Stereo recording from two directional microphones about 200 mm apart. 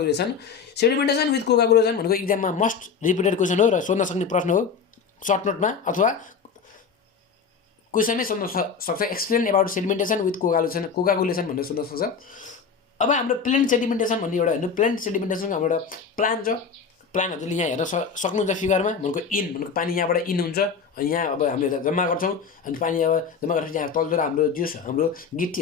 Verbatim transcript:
कोआगुलेसन sedimentation with कोआगुलेसन भनेको एक्जाममा must repeated question हो र सोध्न सक्ने प्रश्न हो सर्ट नोटमा अथवा क्वेसनमै सोध्न सक्छ एक्सप्लेन अबाउट सेडिमेन्टेसन विथ कोआगुलेसन कोआगुलेसन भनेर सोध्न सक्छ। अब हाम्रो प्लेन सेडिमेन्टेसन भन्ने एउटा हेर्नु प्लेन सेडिमेन्टेसनको हाम्रो एउटा प्लान छ प्लान हजुरले यहाँ हेर्न सक्नुहुन्छ फिगरमा भनेको इन भनेको पानी यहाँबाट इन हुन्छ अनि यहाँ अब हामीले जम्मा गर्छौँ अनि पानी अब जम्मा गरेपछि यहाँ तलतिर हाम्रो जुस हाम्रो गिटी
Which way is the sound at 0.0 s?
55° left (ahead or behind).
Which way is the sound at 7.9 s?
45° left (ahead or behind).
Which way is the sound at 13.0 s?
40° left (ahead or behind).